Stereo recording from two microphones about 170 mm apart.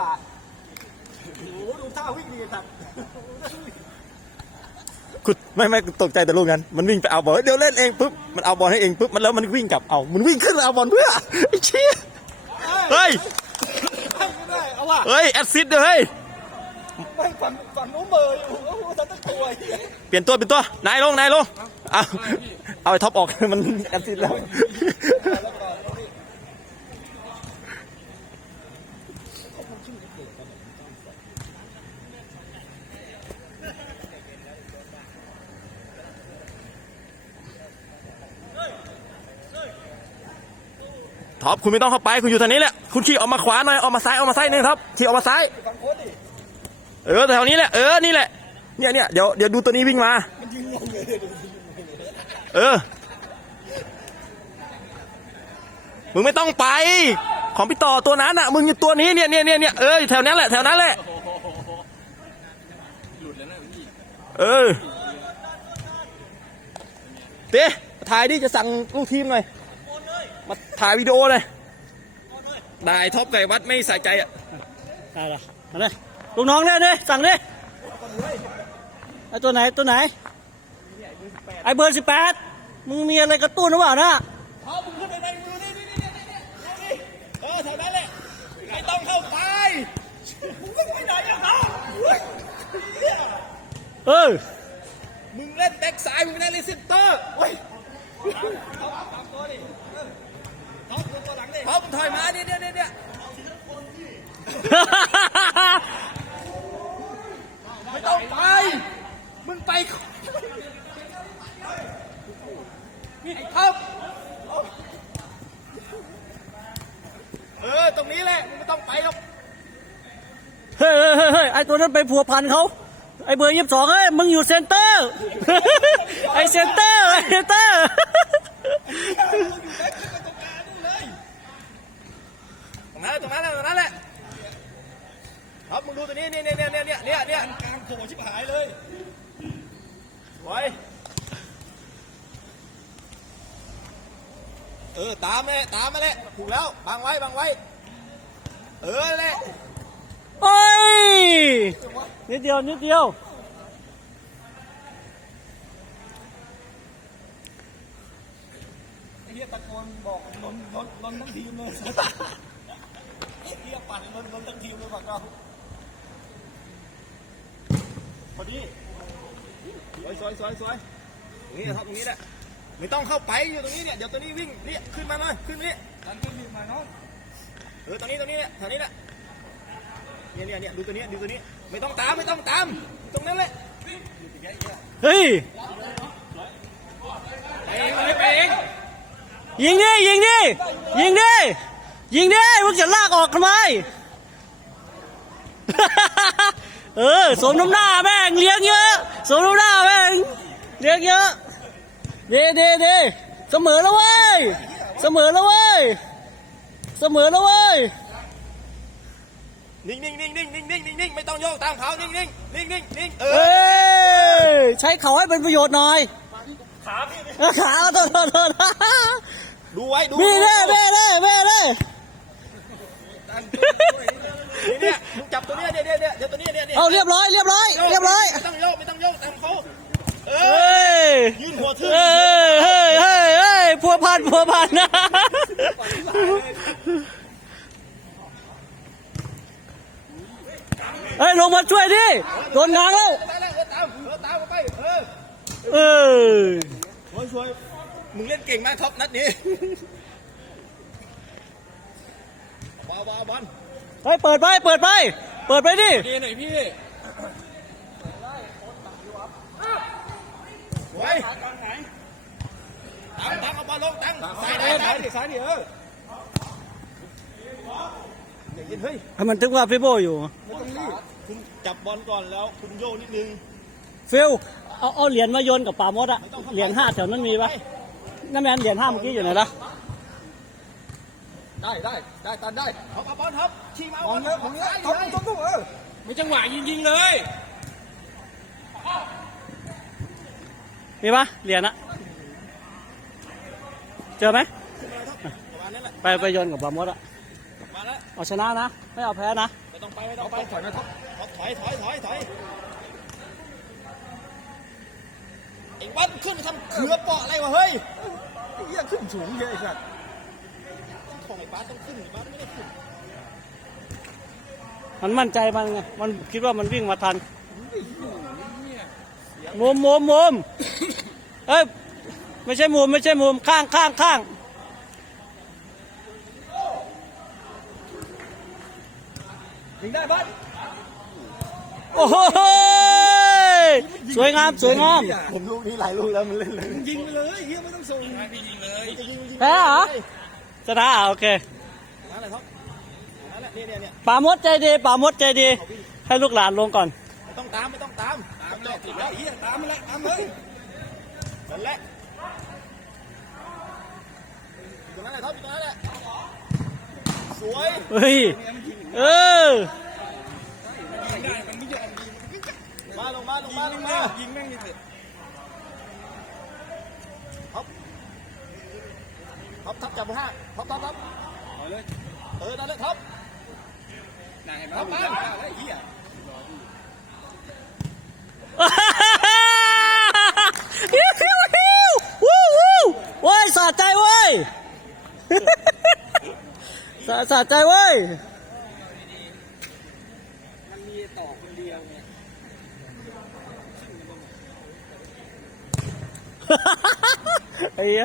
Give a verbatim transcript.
โอ้โหดูท่าวิ่งดีจัดคุณไม่ไม่ตกใจแต่ลูกนั้นมันวิ่งไปเอาบอลเดี๋ยวเล่นเองปุ๊บมันเอาบอลให้เองปุ๊บมันแล้วมันวิ่งกลับเอามันวิ่งขึ้นเอาบอลเพื่อไอ้เชี่ยเฮ้ยเฮ้ยแอดซิดเลยไม่ฝันฝันนู้นเบอร์อยู่ก็รู้ตั้งตัวเปลี่ยนตัวเปลี่ยนตัวนายลงนายลงเอาเอาไอ้ท็อปออกมันแอดซิดแล้วท็อปคุณไม่ต้องเข้าไปคุณอยู่ทางนี้แหละคุณขี่ออกมาขวาหน่อยออกมาซ้ายออกมาซ้ายนี่ครับขี่ออกมาซ้ายเออแถวนี้แหละเออนี่แหละเนี่ยเนี่ยเดี๋ยวเดี๋ยวดูตัวนี้วิ่งมาเออมึงไม่ต้องไปของพี่ต่อตัวนั้นอ่ะมึงอยู่ตัวนี้เนี่ยเนี่ยเนี่ยเนี่ยเออแถวนั้นแหละแถวนั้นแหละเออเต้ถ่ายดิจะสั่งลูกทีมหน่อยมาถ่ายวิดีโอเลยได้ท็อปไก่วัดไม่ใส่ใจอ่ะได้ละมาเลยลูกน้องเนี่ยดิสั่งดิไอตัวไหนตัวไหนไอเบอร์สิบแปดมึงมีอะไรกระตุ้นหรือเปล่านะเขามึงขึ้นไปในมือนี่นี่นี่นี่เออถ่ายได้เลยไม่ต้องเข้าไปมึงไปไหนอะเขาเออมึงเล่นแบ็กซ้ายมึงเล่นรีเซนเตอร์เฮ้ยเขาทำตัวดิเขาตัวหลังดิเขามึงถอยมาเนี่ยเนี่ยเนี่ยไม่ต้องไปมึงไปไอ้ท็อปเออตรงนี้แหละมึงไม่ต้องไปหรอกเฮ้ยเฮ้ยเฮ้ยไอ้ตัวนั้นไปผัวพันเขาไอ้เบอร์ยี่สิบสองเฮ้ยมึงอยู่เซนเตอร์ไอ้เซนเตอร์ไอ้เซนเตอร์ตรงนั้นตรงนั้นแหละตรงนั้นแหละครับมึงดูตัวนี้เนี่ยเนี่ยเนี่ยเนี่ยเนี่ยเนี่ยกลางโผล่ชิบหายเลยไว้เออตามไปตามไปเลยถูกแล้วบังไว้บังไว้เออเลยโอ้ยนิดเดียวนิดเดียวไอ้เหี้ยตะโกนบอกล้นล้นล้นทั้งทีมเลยไอ้เหี้ยปั่นล้นล้นทั้งทีมเลยฝั่งเราพอดีสวยสวยสวยสวยตรงนี้นะครับตรงนี้แหละไม่ต้องเข้าไปอยู่ตรงนี้เนี่ยเดี๋ยวตัวนี้วิ่งนี่ขึ้นมาเลยขึ้นนี่ดันขึ้นวิ่งมาน้องเออตรงนี้ตรงนี้เนี่ยแถวนี้แหละเนี่ยเนี่ยเนี่ยดูตัวนี้ดูตัวนี้ไม่ต้องตามไม่ต้องตามตรงนั้นเลยเฮ้ยไปเองยิงดิยิงดิยิงดิยิงดิมึงจะลากออกทำไมเออสมน้ำหน้าแม่งเลี้ยงเยอะสมน้ำหน้าแม่งเลี้ยงเยอะเด้เด้เด้เสมอแล้วเว้ยเสมอแล้วเว้ยเสมอแล้วเว้ย นิ่งนิ่งนิ่งนิ่งนิ่งนิ่งนิ่งนิ่งไม่ต้องโยกตามเขานิ่งนิ่งนิ่งนิ่งนิ่งเออใช้เขาให้เป็นประโยชน์หน่อยขาพี่ขาโทษโทษโทษดูไว้ดูนี่เน่เน่เน่เน่เน่เนี่ยมึงจับตัวเนี้ยเดี๋ยวเดี๋ยวเดี๋ยวตัวเนี้ยเนี่ยเอาเรียบร้อยเรียบร้อยเรียบร้อยไม่ต้องโยกไม่ต้องโยกตามเขาเอ้ยยืนหัวทึ่งเฮ้ยเฮ้ยเฮ้ยเฮ้ยพัวพันพัวพันนะเฮ้ยลงมาช่วยดิโดนง้างแล้วเออช่วยมึงเล่นเก่งมากท็อปนัดนี้บอลบอลบอลเฮ้ยเปิดไปเปิดไปเปิดไปดิดีหน่อยพี่ไว้ตั้งตั้งเอาบอลลงตั้งซ้ายดิซ้ายดิซ้ายดิเออเฮ้ยมันถึงว่าฟิโบอยู่ไม่ต้องรีบคุณจับบอลก่อนแล้วคุณโยนนิดนึงฟิลเอาเอาเหรียญมาโยนกับปามดอะเหรียญห้าแถวนั้นมีปะนั่นแมนเหรียญห้าเมื่อกี้อยู่ไหนล่ะได้ได้ได้ตันได้ท็อปบอลท็อปชิงมาบอลเลยของนี้ท็อปท็อปเออมีจังหวะยิงยิงเลยมีปะเหรียญอะเจอไหมไปไปโยนกับปามดอะเอาชนะนะไม่เอาแพ้นะไม่ต้องไปไม่ต้องไปถอยนะท็อปถอยถอยถอยถอยไอ้วัดขึ้นไปทำเขือเปาะอะไรวะเฮ้ยเยี่ยขึ้นสูงเยอะไอ้สัตว์ของไอ้บ้าต้องขึ้นไอ้บ้าไม่ได้ขึ้นมันมั่นใจมันไงมันคิดว่ามันวิ่งมาทันมุมมุมมุมเอ้ยไม่ใช่มุมไม่ใช่มุมข้างข้างข้างยิงได้บ้านโอ้โหสวยงามสวยงามผมลูกนี้หลายลูกแล้วมันเล่นเลยยิงไปเลยเฮียไม่ต้องส่งพี่ยิงเลยแพ้เหรอชนะโอเคนั่นแหละครับนั่นแหละเนี่ยเนี่ยป่ามดใจดีป่ามดใจดีให้ลูกหลานลงก่อนไม่ต้องตามไม่ต้องตามตามเลยติดแล้วเฮียตามมาแล้วตามเลยนั่นแหละตรงนั้นแหละครับตรงนั้นแหละสวยเฮ้ยเออมาลงมาลงมาลงมายิงแม่งดิเถอะท็อปท็อปทับจับห้าท็อปท็อปท็อปเอาเลยเออนั่นเลยท็อปท็อปมาไอ้เหี้ยฮิวฮิวฮิววู้วู้เว้ยสะใจเว้ยสะสะใจเว้ยมันมีต่อคนเดียวไงไอ้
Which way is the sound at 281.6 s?
30° left (ahead or behind).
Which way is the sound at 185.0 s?
5° right (ahead or behind).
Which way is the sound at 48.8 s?
15° left (ahead or behind).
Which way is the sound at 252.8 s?
70° right (ahead or behind).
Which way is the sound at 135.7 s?
70° left (ahead or behind).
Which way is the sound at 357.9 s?
10° left (ahead or behind).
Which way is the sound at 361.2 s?
55° left (ahead or behind).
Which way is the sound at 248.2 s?
55° right (ahead or behind).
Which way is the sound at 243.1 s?
70° right (ahead or behind).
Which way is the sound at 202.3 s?
25° left (ahead or behind).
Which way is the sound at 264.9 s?
45° left (ahead or behind).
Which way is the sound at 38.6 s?
80° right.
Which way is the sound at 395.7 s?
20° right (ahead or behind).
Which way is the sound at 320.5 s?
85° left.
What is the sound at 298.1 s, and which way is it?
Speech, 15° right (ahead or behind).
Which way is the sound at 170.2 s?
90° left.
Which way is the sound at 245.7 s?
15° right (ahead or behind).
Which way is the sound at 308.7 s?
90° left.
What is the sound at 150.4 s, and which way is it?
Speech, 10° left (ahead or behind).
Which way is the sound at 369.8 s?
20° right (ahead or behind).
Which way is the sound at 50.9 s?
65° left (ahead or behind).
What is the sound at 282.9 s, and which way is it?
Speech, 70° right (ahead or behind).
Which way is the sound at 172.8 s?
90° left.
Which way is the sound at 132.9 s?
60° left (ahead or behind).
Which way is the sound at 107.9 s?
40° left (ahead or behind).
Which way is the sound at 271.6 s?
35° right (ahead or behind).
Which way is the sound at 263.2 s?
45° right (ahead or behind).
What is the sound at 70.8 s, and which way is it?
Speech, 15° left (ahead or behind).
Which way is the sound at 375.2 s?
50° left (ahead or behind).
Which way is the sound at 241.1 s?
10° right (ahead or behind).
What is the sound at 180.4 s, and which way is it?
A man's voice, 90° left.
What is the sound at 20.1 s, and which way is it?
A man's voice, 5° left (ahead or behind).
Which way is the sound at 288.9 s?
40° right (ahead or behind).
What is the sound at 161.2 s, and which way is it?
Speech, 40° left (ahead or behind).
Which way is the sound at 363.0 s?
25° right (ahead or behind).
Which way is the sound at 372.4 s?
25° right (ahead or behind).